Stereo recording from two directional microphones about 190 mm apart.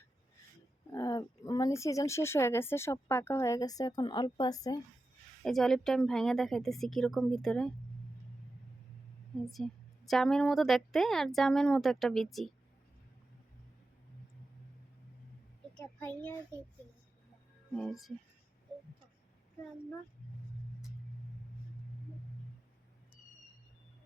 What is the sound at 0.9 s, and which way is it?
Speech, 20° left (ahead or behind).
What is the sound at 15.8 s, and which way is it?
A child's voice, 10° left (ahead or behind).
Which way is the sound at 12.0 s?
Centre (ahead or behind).